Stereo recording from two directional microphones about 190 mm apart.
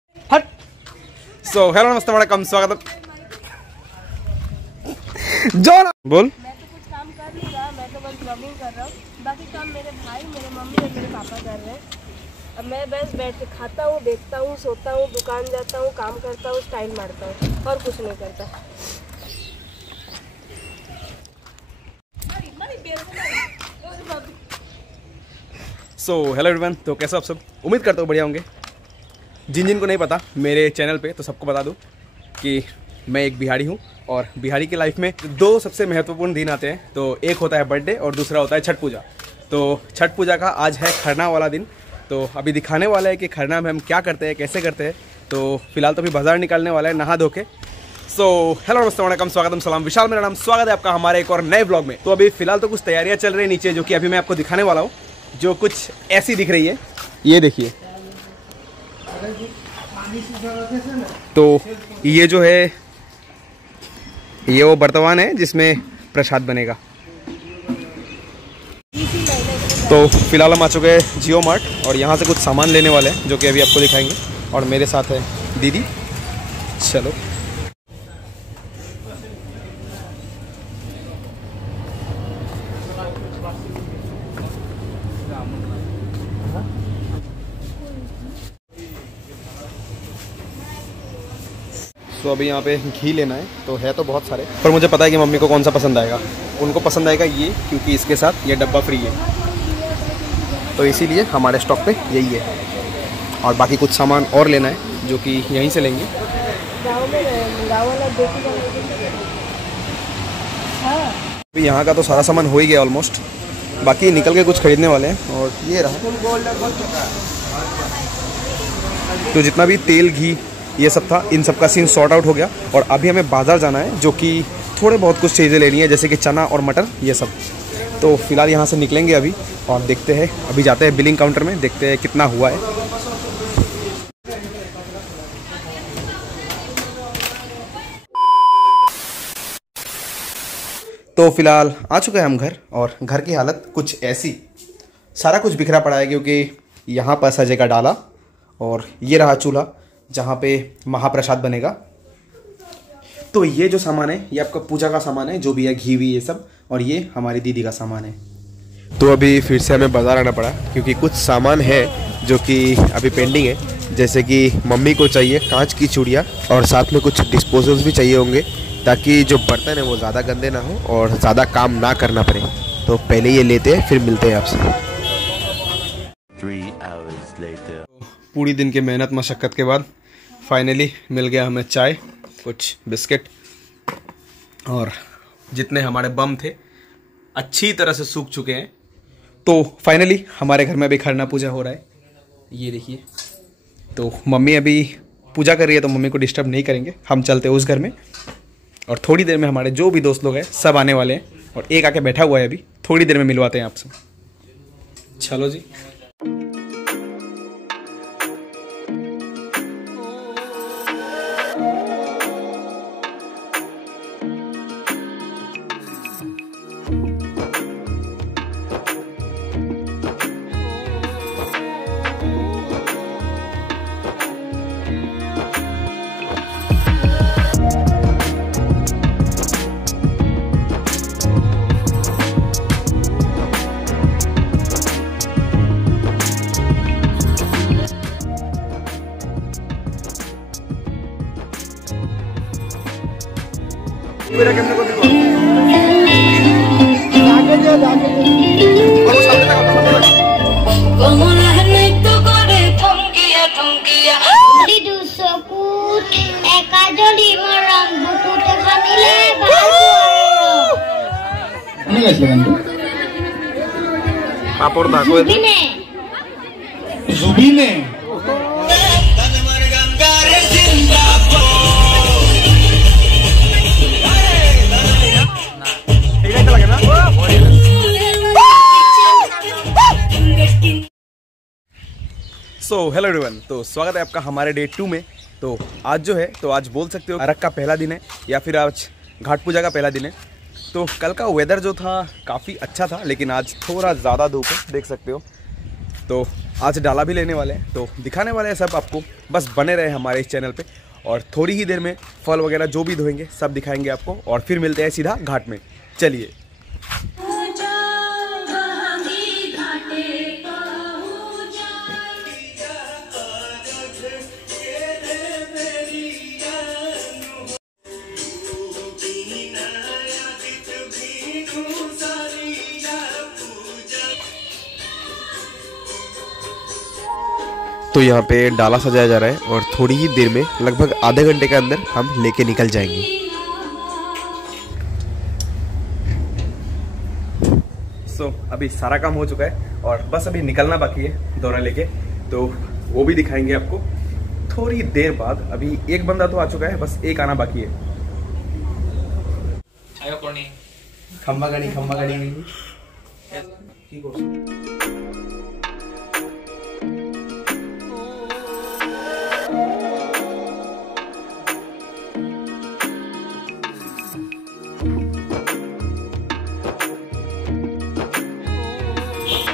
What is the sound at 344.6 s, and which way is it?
A man's voice, centre (ahead or behind).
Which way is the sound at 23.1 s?
Centre (ahead or behind).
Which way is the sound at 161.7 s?
Centre (ahead or behind).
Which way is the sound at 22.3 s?
25° right (ahead or behind).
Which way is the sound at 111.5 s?
20° right (ahead or behind).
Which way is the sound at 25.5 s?
Centre (ahead or behind).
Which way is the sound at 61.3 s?
10° right (ahead or behind).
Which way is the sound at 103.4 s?
5° left (ahead or behind).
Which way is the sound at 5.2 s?
20° right (ahead or behind).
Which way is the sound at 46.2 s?
Centre (ahead or behind).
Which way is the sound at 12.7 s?
5° right (ahead or behind).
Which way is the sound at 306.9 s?
10° left (ahead or behind).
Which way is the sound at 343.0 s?
Centre (ahead or behind).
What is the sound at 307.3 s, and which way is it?
Music, 10° right (ahead or behind).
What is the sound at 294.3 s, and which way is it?
Speech, 10° left (ahead or behind).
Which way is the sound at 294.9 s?
5° right (ahead or behind).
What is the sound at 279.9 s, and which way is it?
Music, 40° right (ahead or behind).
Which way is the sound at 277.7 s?
45° right (ahead or behind).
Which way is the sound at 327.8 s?
Centre (ahead or behind).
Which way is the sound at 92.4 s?
5° right (ahead or behind).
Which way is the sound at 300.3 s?
Centre (ahead or behind).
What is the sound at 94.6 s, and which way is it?
A man's voice, centre (ahead or behind).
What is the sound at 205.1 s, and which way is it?
A man's voice, centre (ahead or behind).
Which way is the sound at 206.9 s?
Centre (ahead or behind).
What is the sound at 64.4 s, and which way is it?
A man's voice, 15° right (ahead or behind).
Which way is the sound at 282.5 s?
Centre (ahead or behind).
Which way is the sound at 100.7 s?
Centre (ahead or behind).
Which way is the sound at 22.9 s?
30° right (ahead or behind).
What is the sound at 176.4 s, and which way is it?
Speech, centre (ahead or behind).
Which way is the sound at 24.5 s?
5° left (ahead or behind).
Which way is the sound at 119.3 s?
15° right (ahead or behind).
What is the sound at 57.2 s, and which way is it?
Speech, 25° right (ahead or behind).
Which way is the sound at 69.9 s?
10° right (ahead or behind).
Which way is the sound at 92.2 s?
Centre (ahead or behind).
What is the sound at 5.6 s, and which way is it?
Speech, 15° right (ahead or behind).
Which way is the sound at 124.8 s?
10° right (ahead or behind).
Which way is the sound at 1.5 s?
5° left (ahead or behind).